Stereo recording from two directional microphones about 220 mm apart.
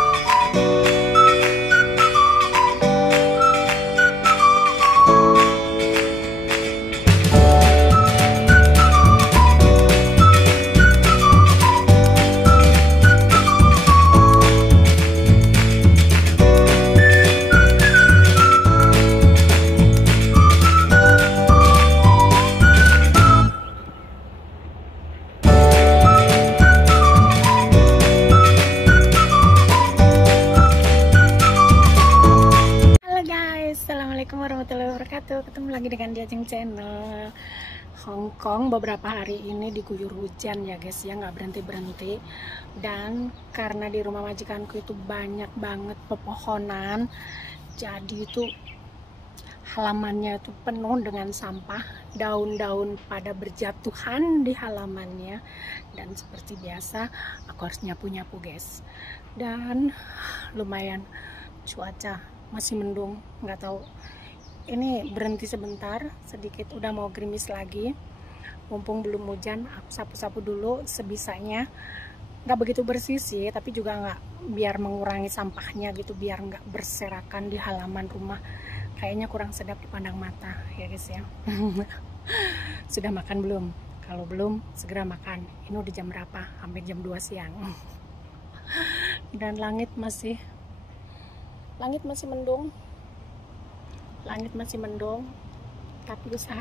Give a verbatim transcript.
Assalamualaikum warahmatullahi wabarakatuh. Ketemu lagi dengan Jajeng Channel. Hong Kong beberapa hari ini diguyur hujan ya guys ya, nggak berhenti-berhenti. Dan karena di rumah majikanku itu banyak banget pepohonan, jadi itu halamannya itu penuh dengan sampah, daun-daun pada berjatuhan di halamannya. Dan seperti biasa aku harus nyapu-nyapu guys. Dan lumayan cuaca masih mendung, nggak tahu ini berhenti sebentar sedikit, udah mau gerimis lagi. Mumpung belum hujan, aku sapu-sapu dulu sebisanya. Nggak begitu bersih sih, tapi juga nggak, biar mengurangi sampahnya gitu, biar nggak berserakan di halaman rumah. Kayaknya kurang sedap dipandang mata ya guys ya. Sudah makan belum? Kalau belum, segera makan. Ini udah jam berapa? Hampir jam dua siang. Dan langit masih Langit masih mendung, langit masih mendung, tapi usaha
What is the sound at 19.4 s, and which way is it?
Music, centre (ahead or behind).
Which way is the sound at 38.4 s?
15° right (ahead or behind).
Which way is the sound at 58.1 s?
15° right (ahead or behind).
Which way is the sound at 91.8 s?
20° left (ahead or behind).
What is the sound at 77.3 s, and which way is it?
A woman's voice, 10° right (ahead or behind).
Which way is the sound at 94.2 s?
5° right (ahead or behind).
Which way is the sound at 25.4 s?
Centre (ahead or behind).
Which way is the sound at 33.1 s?
15° right (ahead or behind).